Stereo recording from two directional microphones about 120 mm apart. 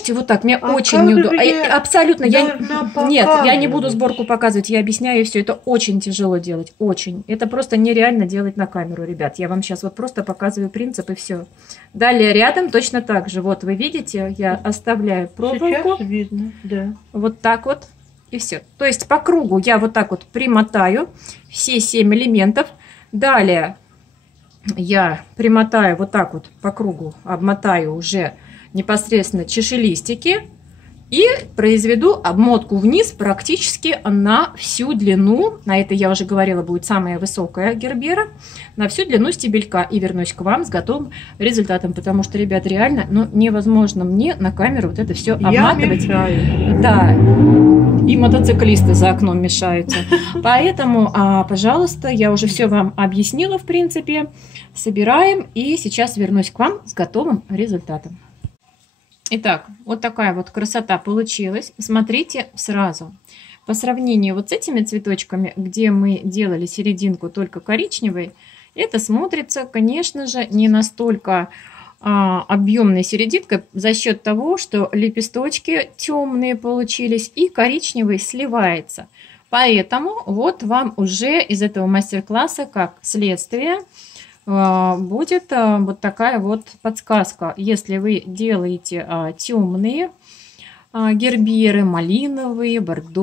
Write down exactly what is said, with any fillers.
Вот так, мне а очень неудобно. Я абсолютно, я... Нет, я не буду сборку показывать, я объясняю все. Это очень тяжело делать, очень. Это просто нереально делать на камеру, ребят. Я вам сейчас вот просто показываю принцип и все. Далее рядом точно так же. Вот вы видите, я оставляю проволоку. Сейчас видно, да. Вот так вот и все. То есть по кругу я вот так вот примотаю все семь элементов. Далее я примотаю вот так вот по кругу, обмотаю уже непосредственно чашелистики и произведу обмотку вниз практически на всю длину. На это я уже говорила, будет самая высокая гербера. На всю длину стебелька. И вернусь к вам с готовым результатом. Потому что, ребят, реально ну, невозможно мне на камеру вот это все обматывать. Да. И мотоциклисты за окном мешаются. Поэтому, а, пожалуйста, я уже все вам объяснила, в принципе. Собираем. И сейчас вернусь к вам с готовым результатом. Итак, вот такая вот красота получилась. Смотрите сразу. По сравнению вот с этими цветочками, где мы делали серединку только коричневой, это смотрится, конечно же, не настолько а, объемной серединкой за счет того, что лепесточки темные получились и коричневый сливается. Поэтому вот вам уже из этого мастер-класса как следствие будет вот такая вот подсказка. Если вы делаете темные герберы, малиновые, бордовые,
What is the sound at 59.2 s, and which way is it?
A woman's voice, 45° right (ahead or behind).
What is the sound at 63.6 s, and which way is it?
A woman's voice, 45° right (ahead or behind).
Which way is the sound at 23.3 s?
30° right (ahead or behind).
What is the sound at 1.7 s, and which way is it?
Speech, 35° right (ahead or behind).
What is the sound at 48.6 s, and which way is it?
A woman's voice, 45° right (ahead or behind).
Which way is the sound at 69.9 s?
30° right (ahead or behind).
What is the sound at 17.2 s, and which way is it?
Speech, 30° right (ahead or behind).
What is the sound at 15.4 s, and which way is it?
Speech, centre (ahead or behind).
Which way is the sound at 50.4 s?
35° right (ahead or behind).